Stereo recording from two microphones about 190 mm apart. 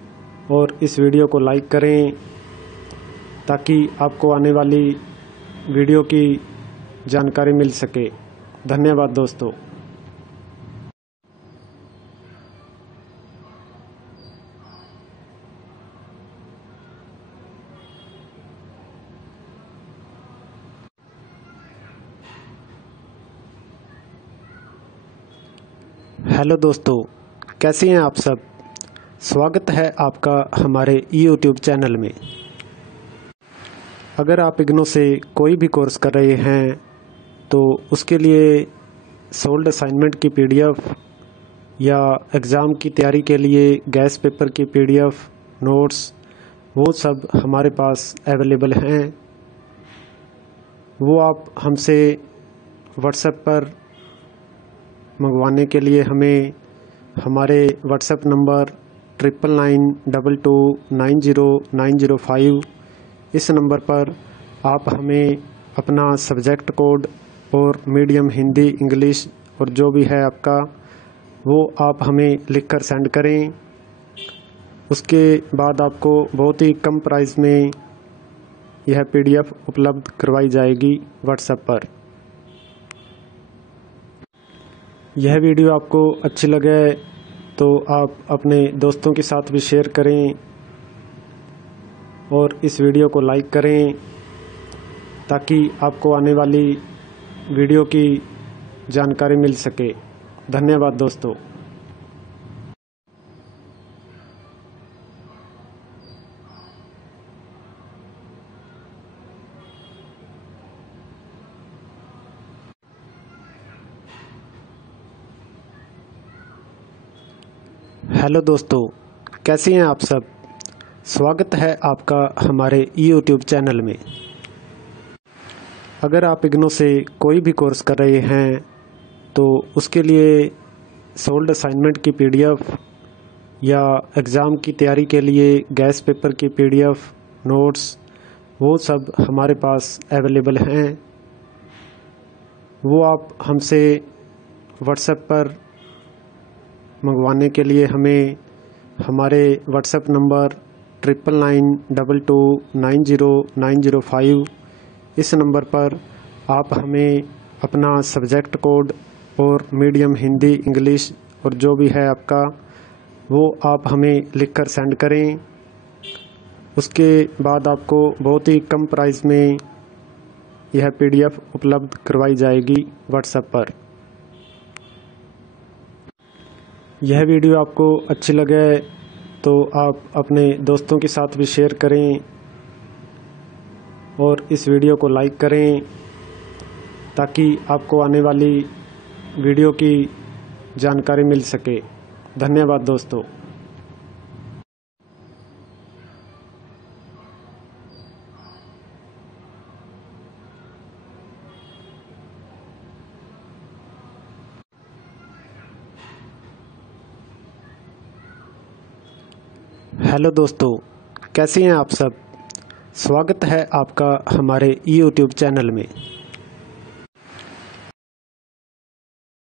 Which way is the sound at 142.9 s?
50° right (ahead or behind).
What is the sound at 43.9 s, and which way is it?
Speech, 50° right (ahead or behind).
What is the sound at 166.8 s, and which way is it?
Speech, 55° right (ahead or behind).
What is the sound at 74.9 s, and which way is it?
Speech, 55° right (ahead or behind).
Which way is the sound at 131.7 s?
55° right (ahead or behind).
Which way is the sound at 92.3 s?
40° right (ahead or behind).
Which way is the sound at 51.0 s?
45° right (ahead or behind).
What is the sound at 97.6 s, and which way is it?
A man's voice, 40° right (ahead or behind).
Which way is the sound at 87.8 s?
45° right (ahead or behind).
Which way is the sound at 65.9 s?
50° right (ahead or behind).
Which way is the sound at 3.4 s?
45° right (ahead or behind).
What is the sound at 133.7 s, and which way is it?
A man's voice, 50° right (ahead or behind).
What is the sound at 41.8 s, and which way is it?
Speech, 50° right (ahead or behind).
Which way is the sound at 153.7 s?
55° right (ahead or behind).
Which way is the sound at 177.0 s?
45° right (ahead or behind).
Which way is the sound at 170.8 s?
55° right (ahead or behind).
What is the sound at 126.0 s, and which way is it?
Speech, 50° right (ahead or behind).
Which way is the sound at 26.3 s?
55° right (ahead or behind).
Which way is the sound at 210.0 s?
55° right (ahead or behind).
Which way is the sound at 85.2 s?
45° right (ahead or behind).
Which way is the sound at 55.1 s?
50° right (ahead or behind).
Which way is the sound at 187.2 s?
45° right (ahead or behind).